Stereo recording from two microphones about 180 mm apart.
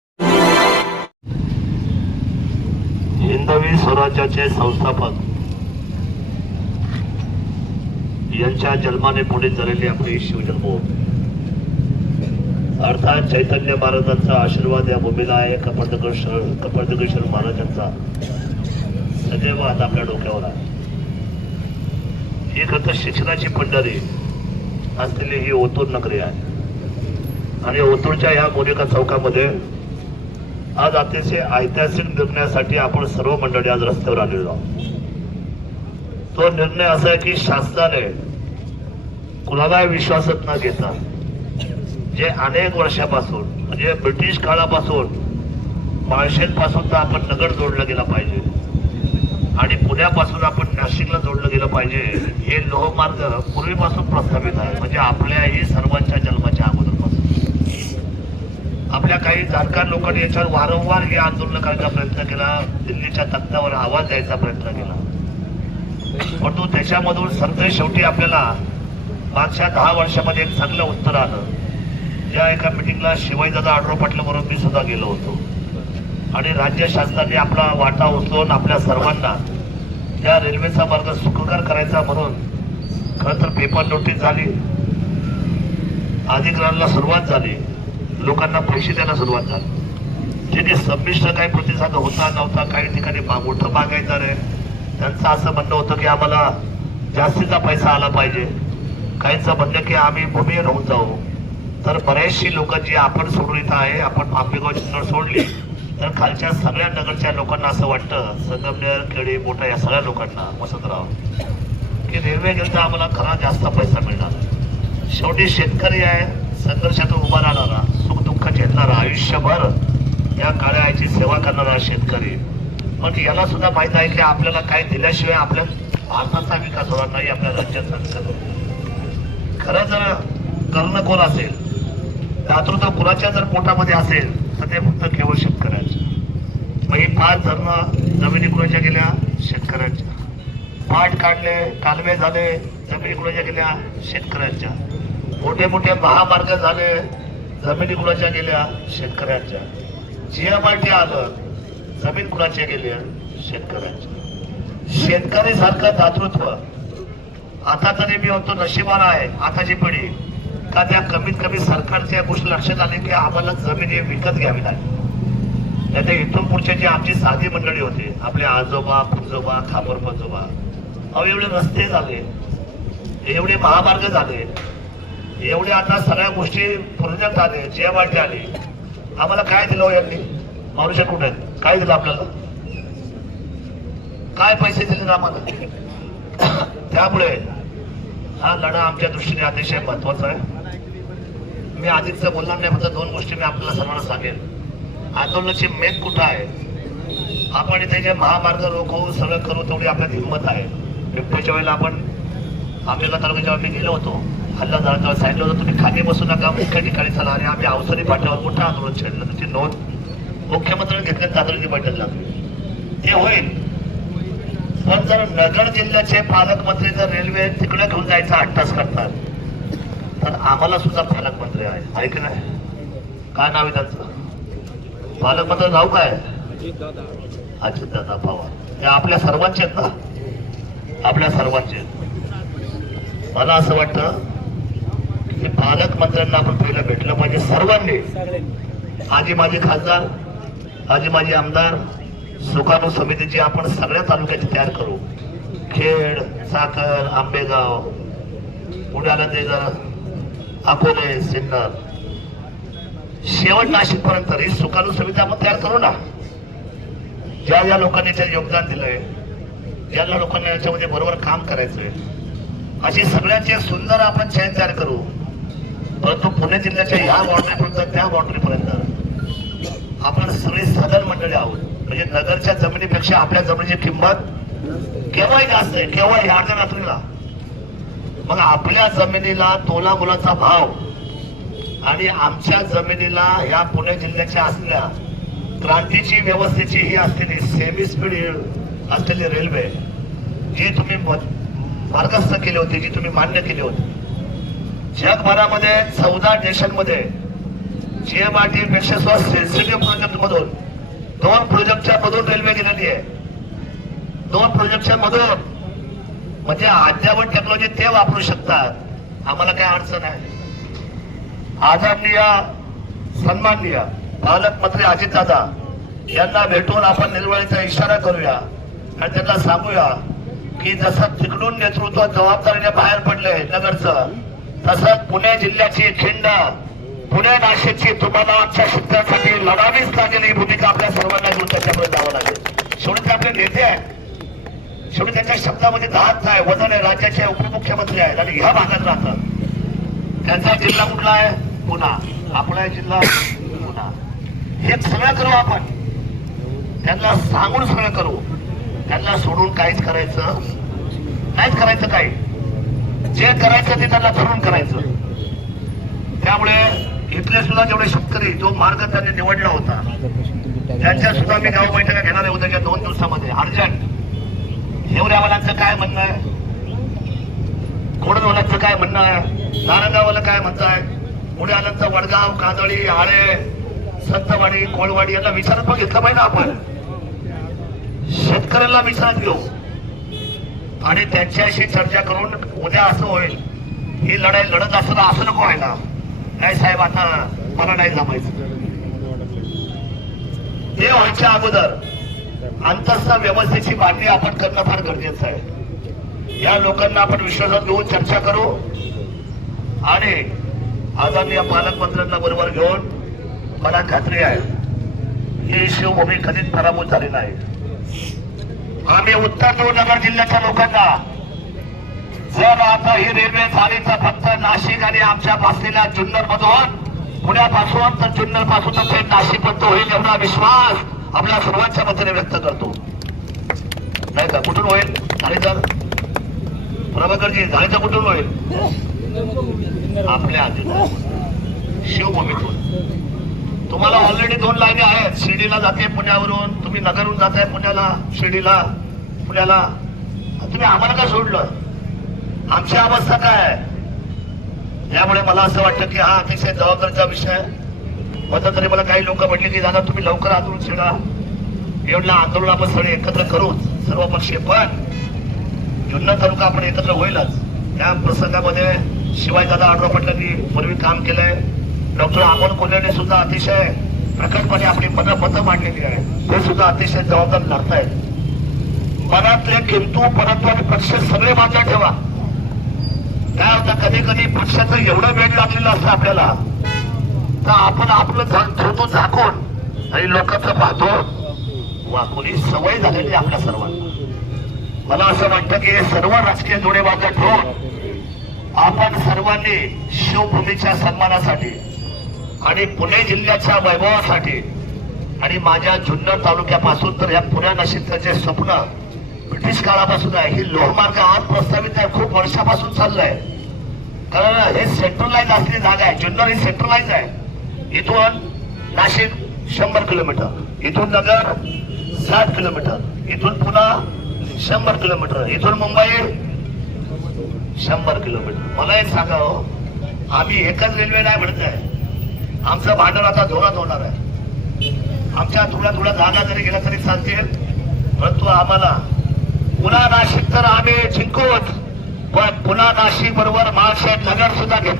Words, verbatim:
हिंदवी स्वराज्याचे संस्थापक यांच्या जन्माने पुढे झालेली आपली शिवजन्मभूमी अर्थात चैतन्य महाराजांचा आशीर्वाद या भूमीला आहे. कपर्दकेश्वर कपर्दकेश्वर महाराजांचा सदैव हात आपल्या डोक्यावर आहे. ही खरं शिक्षणाची पंढरी असलेली ही ओतूर नगरी आहे आणि ओतूरच्या ह्या मोनिका चौकामध्ये आज अतिशय ऐतिहासिक निर्णयासाठी आपण सर्व मंडळी आज रस्त्यावर आलेलो आहोत. तो निर्णय असा आहे की शासनाने कुणालाही विश्वासात न घेता जे अनेक वर्षापासून म्हणजे ब्रिटिश काळापासून माळशेज पासून तर आपण नगर जोडलं गेलं पाहिजे आणि पुण्यापासून आपण नाशिकला जोडलं गेलं पाहिजे हे लोहमार्ग पूर्वीपासून प्रस्थापित आहे. म्हणजे आपल्याही सर्वांच्या जन्माच्या अगोदरपासून आपल्या काही जाणकार लोकांनी याच्यावर वारंवार हे आंदोलन करायचा प्रयत्न केला, दिल्लीच्या तख्तावर आवाज द्यायचा प्रयत्न केला, परंतु त्याच्यामधून सरते शेवटी आपल्याला मागच्या दहा वर्षामध्ये एक चांगलं उत्तर आलं. या एका मिटिंगला शिवाजीदादा आढळराव पाटलाबरोबर मी सुद्धा गेलो होतो आणि राज्य शासनाने आपला वाटा उचलून आपल्या सर्वांना या रेल्वेचा मार्ग सुखकर करायचा म्हणून खरं तर पेपर नोटीस झाली, अधिग्रहणाला सुरुवात झाली, लोकांना पैसे द्यायला सुरुवात झाली. जे काही संमिश्र काही प्रतिसाद होता नव्हता, काही ठिकाणी मोठं मागायचं आहे त्यांचं असं म्हणणं होतं की आम्हाला जास्तीचा पैसा आला पाहिजे, काहींचं म्हणणं की आम्ही भूमी राहून जाऊ. तर बरेचशी लोक जी आपण सोडून इथं आहे, आपण आंबेगावची नगर सोडली तर खालच्या सगळ्या नगरच्या लोकांना असं वाटतं, संगमनेर खेडे मोठा या सगळ्या लोकांना वसंतराव की रेल्वे गेलं तर आम्हाला खरा जास्त पैसा मिळणार. शेवटी शेतकरी आहे, संघर्षातून उभा राहणारा, सुख दुःख झेलणारा, आयुष्यभर या काळ्या आईची सेवा करणारा शेतकरी. पण याला सुद्धा माहित आहे की आपल्याला काही दिल्याशिवाय आपल्या भारताचा विकास होणार नाही, आपल्या राज्याचा विकास होणार. खरं जर करणं कोण असेल, दातृत्व कुणाच्या जर पोटामध्ये असेल तर ते फक्त केवळ शेतकऱ्यांच्या. मग ही पाच धरणं जमिनी कुणाच्या गेल्या, शेतकऱ्यांच्या. पाट काढले, कालवे झाले, जमिनी कुणाच्या गेल्या, शेतकऱ्यांच्या. मोठे मोठे महामार्ग झाले, जमिनी कुणाच्या गेल्या, शेतकऱ्यांच्या. जीएमआरटी आलं, जमीन कुणाच्या गेल्या, शेतकऱ्यांच्या. शेतकरी सारखं दातृत्व आता तरी मी होतो नशिबान आहे आताची पिढी का त्या कमीत कमी सरकारच्या या गोष्टी लक्षात आले की आम्हाला जमीन हे विकत घ्यावी लागली. नाही तर इथून पुढच्या जी आमची साधी मंडळी होती, आपले आजोबा पुजोबा खापर पजोबा, अहो एवढे रस्ते झाले, एवढे महामार्ग झाले, एवढे आता सगळ्या गोष्टी पूर्णत आले, जेवाटे आले. आम्हाला काय दिलं हो यांनी? मनुष्य कुठे आहेत? काय दिलं आपल्याला? काय पैसे दिले आम्हाला? त्यामुळे हा लढा आमच्या दृष्टीने अतिशय महत्वाचा आहे. मी आधीच बोलणार नाही, फक्त दोन गोष्टी मी आपल्याला सर्वांना सांगेन. आंदोलनाची मेद कुठं आहे? आपण इथे जे महामार्ग रोखवून सगळं करू तेवढी आपल्यात हिंमत आहे. बिबट्याच्या वेळेला आपण आंबेगाव तालुक्याच्या मी गेलो होतो, हल्ला झाला तेव्हा सांगितलं होतं तुम्ही खाली बसू नका, मुख्य ठिकाणी चला. आणि आम्ही अवसरी पाठ्यावर मोठं आंदोलन छेडलं, त्याची नोंद मुख्यमंत्र्यांनी घेतल्या, तातडीची बैठक लागली. ते होईल, पण जर नगर जिल्ह्याचे पालकमंत्री जर रेल्वे तिकडे घेऊन जायचा अट्टास करतात तर आम्हाला सुद्धा पालकमंत्री आहे, ऐक नाही? काय नाव आहे त्यांचं? पालकमंत्री नाव काय? अजितदादा पवार. हे आपल्या सर्वांचे आहेत ना, आपल्या सर्वांचे. मला असं वाटतं की पालकमंत्र्यांना आपण पहिलं भेटलं पाहिजे सर्वांनी. आजी माझे खासदार, आजी माझे आमदार, सुकाणू समितीची आपण सगळ्या तालुक्याची तयार करू. खेड, साखर, आंबेगाव, पुण्याला अकोले, सिन्नर, शेवट नाशिक पर्यंत ही सुकाणू समिती आपण तयार करू ना. ज्या ज्या लोकांनी याच्यात योगदान दिलंय, ज्या ज्या लोकांना याच्यामध्ये बरोबर काम करायचंय, अशी सगळ्यांची सुंदर आपण चयन तयार करू. परंतु पुणे जिल्ह्याच्या ह्या बाउंड्रीपर्यंत त्या बाउंड्रीपर्यंत आपण सगळी साधारण मंडळी आहोत. म्हणजे नगरच्या जमिनीपेक्षा आपल्या जमिनीची किंमत केव्हाही जास्त आहे, केव्हा ह्या रात्रीला मग आपल्या जमिनीला तोला मुलाचा भाव आणि आमच्या जमिनीला ह्या पुणे जिल्ह्याच्या असल्या क्रांतीची व्यवस्थेची ही असलेली सेमी स्पीड असलेली रेल्वे जी तुम्ही मार्गस्थ केली होती, जी तुम्ही मान्य केली होती, जगभरामध्ये चौदा देशांमध्ये जीएमआरटी पेक्षा सेन्सिटिव्ह प्रोजेक्ट मधून दोन प्रोजेक्टच्या मधून रेल्वे गेलेली आहे. दोन प्रोजेक्टच्या मधून म्हणजे अद्ययावत टेक्नॉलॉजी ते वापरू शकतात. आम्हाला काय अडचण आहे. आदरणीय सन्माननीय पालकमंत्री अजितदादा यांना भेटून आपण निर्वळीचा इशारा करूया आणि त्यांना सांगूया की जसं तिकडून नेतृत्व जबाबदारीने बाहेर पडले नगरचं, तसंच पुणे जिल्ह्याची खिंड पुणे नाशिकची तुम्हाला आमच्या शिक्षणासाठी लढावीच लागेल. ही भूमिका आपल्या सर्वांना घेऊन त्याच्याकडे जावं लागेल. शेवटी ते आपले नेते आहेत, शेवटी त्यांच्या शब्दामध्ये दहाच नाही वजन आहे. राज्याचे उपमुख्यमंत्री आहेत आणि ह्या भागात राहतात. त्यांचा जिल्हा कुठला आहे? पुणा. आपला जिल्हा पुणा. हे सगळं करू आपण, त्यांना सांगून सगळं करू. त्यांना सोडून काहीच करायचं नाहीच करायचं. काही जे करायचं ते त्यांना ठरवून करायचं. त्यामुळे इथले सुद्धा जेवढे शेतकरी जो मार्ग त्यांनी निवडला होता त्यांच्या सुद्धा मी गाव बैठका घेणार आहे उद्याच्या दोन दिवसामध्ये अर्जंट. हिवऱ्यावाल्यांचं काय म्हणणं आहे, कोडणवाल्यांचं काय म्हणणं आहे, नारायणगावला काय म्हणताय, पुण्यावाल्यांचं वडगाव, काजळी, आळे, संतवाडी, कोळवाडी यांना विचारत पण घेतलं पाहिजे आपण. शेतकऱ्यांना विचारत घेऊ आणि त्यांच्याशी चर्चा करून उद्या असं होईल ही लढाई लढत असताना असं नको व्हायला. नाही साहेब आता मला नाही जमायचं. ते व्हायच्या अगोदर अंतस्थ व्यवस्थेची मागणी आपण करणं फार गरजेचं आहे. या लोकांना आपण विश्वासात घेऊन चर्चा करू आणि आदरणीय पालकमंत्र्यांना बरोबर घेऊन मला खात्री आहे ही शिवभूमी कधीच पराभूत झाली नाही. आम्ही उत्तर नगर जिल्ह्याच्या लोकांना जर आता ही रेल्वे झाली तर फक्त नाशिक आणि आमच्या बसलेल्या जुन्नर मधून पुण्यापासून तर जुन्नर पासून तर नाशिक पर्यंत होईल एवढा विश्वास आपल्या सर्वांच्या मताने व्यक्त करतो. नाही का कुठून होईल? झाली तर प्रभाकरजी झाली तर कुठून होईल? आपल्या शिवभूमीतून. तुम्हाला ऑलरेडी दोन लाईनी आहेत. शिर्डीला जाते पुण्यावरून, तुम्ही नगरहून जाताय पुण्याला, शिर्डीला पुण्याला. तुम्ही आम्हाला काय सोडलं? आमची अवस्था काय आहे? त्यामुळे मला असं वाटतं की हा अतिशय जबाबदारीचा विषय. म्हणतात तरी मला काही लोक म्हटले की दादा तुम्ही लवकर आंदोलन छेडा, एवढ्या आंदोलन आपण सगळे एकत्र करूच सर्व पक्षीय. पण जुन्नर तालुका आपण एकत्र होईलच. त्या प्रसंगामध्ये शिवाजीदादा आढराव पाटलांनी पूर्वी काम केलंय. डॉक्टर अमोल कोल्हेने सुद्धा अतिशय प्रकटपणे आपली मतं मतं मांडलेली आहे. ते सुद्धा अतिशय जबाबदार लागतायत. मनातले किंतु परंतु आणि पक्ष सगळे बाजूला ठेवा. काय होतं कधी कधी पक्षाचं एवढं वेळ लागलेलं असतं आपल्याला तर आपण आपलं ठेवतो झाकून आणि लोकांचं पाहतो वाकुली. सवय झालेली आपल्या सर्वांना. मला असं वाटतं की सर्व राजकीय जोडे बाजूला ठेवून आपण सर्वांनी शिवभूमीच्या सन्मानासाठी आणि पुणे जिल्ह्याच्या वैभवासाठी आणि माझ्या जुन्नर तालुक्यापासून तर या पुण्या नाशिकचं जे स्वप्न ब्रिटिश काळापासून आहे, ही लोहमार्ग आज प्रस्तावित आहे, खूप वर्षापासून चाललंय. कारण हे सेंट्रलाइज असलेली जागा आहे. जुन्नर ही सेंट्रलाइज आहे. इथून नाशिक शंभर किलोमीटर, इथून नगर साठ किलोमीटर, इथून पुन्हा शंभर किलोमीटर, इथून मुंबई शंभर किलोमीटर. मला एक सांगा हो, आम्ही एकच रेल्वे नाही म्हणत आहे. आमचं भांडण आता जोरात होणार आहे. आमच्या थोड्या थोड्या जागा जरी गेल्या तरी चालतील, परंतु आम्हाला पुन्हा नाशिक तर आम्ही जिंकूच, पण पुन्हा नाशिक बरोबर महाराष्ट्रात नगर सुद्धा घेतलं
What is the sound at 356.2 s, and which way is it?
A man's voice, 40° right (ahead or behind).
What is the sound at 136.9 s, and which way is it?
Speech, 35° right (ahead or behind).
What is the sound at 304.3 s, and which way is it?
A man's voice, 45° right (ahead or behind).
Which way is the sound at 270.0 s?
45° right (ahead or behind).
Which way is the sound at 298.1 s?
40° right (ahead or behind).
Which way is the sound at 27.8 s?
40° right (ahead or behind).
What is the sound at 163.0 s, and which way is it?
Speech, 40° right (ahead or behind).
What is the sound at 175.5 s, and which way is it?
Speech, 40° right (ahead or behind).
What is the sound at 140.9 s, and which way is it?
A man's voice, 35° right (ahead or behind).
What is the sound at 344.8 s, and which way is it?
A man's voice, 35° right (ahead or behind).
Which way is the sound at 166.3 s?
45° right (ahead or behind).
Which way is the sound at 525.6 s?
40° right (ahead or behind).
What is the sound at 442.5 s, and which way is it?
A man's voice, 40° right (ahead or behind).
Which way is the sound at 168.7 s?
40° right (ahead or behind).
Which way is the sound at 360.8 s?
90° left.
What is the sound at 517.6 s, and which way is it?
A man's voice, 35° right (ahead or behind).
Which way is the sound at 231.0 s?
35° right (ahead or behind).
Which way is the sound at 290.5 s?
45° right (ahead or behind).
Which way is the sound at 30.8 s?
35° right (ahead or behind).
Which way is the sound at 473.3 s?
40° right (ahead or behind).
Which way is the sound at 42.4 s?
35° right (ahead or behind).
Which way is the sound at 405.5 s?
60° right (ahead or behind).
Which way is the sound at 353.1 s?
35° right (ahead or behind).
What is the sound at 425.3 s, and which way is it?
Speech, 35° right (ahead or behind).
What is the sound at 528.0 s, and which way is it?
A man's voice, 40° right (ahead or behind).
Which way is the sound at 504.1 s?
40° right (ahead or behind).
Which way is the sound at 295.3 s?
40° right (ahead or behind).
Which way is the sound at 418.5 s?
35° right (ahead or behind).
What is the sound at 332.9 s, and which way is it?
A man's voice, 40° right (ahead or behind).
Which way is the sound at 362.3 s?
45° right (ahead or behind).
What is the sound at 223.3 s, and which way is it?
A man's voice, 35° right (ahead or behind).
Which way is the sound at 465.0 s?
35° right (ahead or behind).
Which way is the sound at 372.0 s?
35° right (ahead or behind).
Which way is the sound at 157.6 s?
35° right (ahead or behind).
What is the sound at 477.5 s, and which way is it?
A man's voice, 35° right (ahead or behind).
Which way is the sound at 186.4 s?
35° right (ahead or behind).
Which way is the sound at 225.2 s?
35° right (ahead or behind).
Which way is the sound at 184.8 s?
35° right (ahead or behind).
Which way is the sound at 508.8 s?
35° right (ahead or behind).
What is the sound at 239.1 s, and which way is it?
A man's voice, 45° right (ahead or behind).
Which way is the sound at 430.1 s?
40° right (ahead or behind).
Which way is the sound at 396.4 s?
35° right (ahead or behind).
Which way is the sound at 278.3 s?
35° right (ahead or behind).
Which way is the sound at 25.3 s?
40° right (ahead or behind).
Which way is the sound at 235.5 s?
45° right (ahead or behind).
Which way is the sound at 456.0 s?
40° right (ahead or behind).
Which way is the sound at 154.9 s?
40° right (ahead or behind).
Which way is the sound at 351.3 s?
40° right (ahead or behind).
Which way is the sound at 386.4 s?
40° right (ahead or behind).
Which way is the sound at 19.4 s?
35° right (ahead or behind).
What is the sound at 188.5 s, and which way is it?
A man's voice, 35° right (ahead or behind).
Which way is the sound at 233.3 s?
45° right (ahead or behind).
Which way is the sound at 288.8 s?
45° right (ahead or behind).